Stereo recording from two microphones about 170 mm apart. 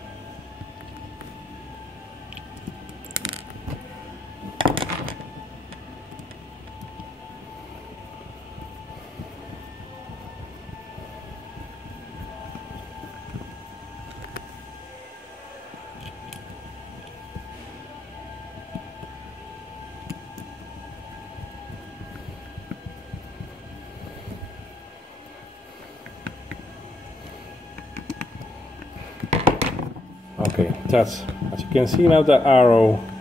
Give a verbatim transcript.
Okay, that's, as you can see now, the arrow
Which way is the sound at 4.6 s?
30° right (ahead or behind).